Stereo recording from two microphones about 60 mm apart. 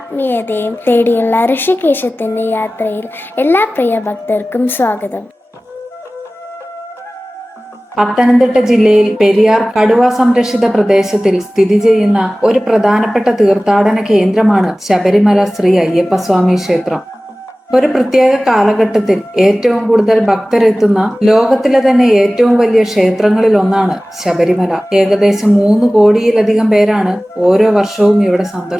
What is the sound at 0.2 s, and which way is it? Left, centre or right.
Speech, left.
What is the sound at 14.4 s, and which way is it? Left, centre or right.
A woman's voice, centre.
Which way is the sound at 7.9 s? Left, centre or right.
Centre.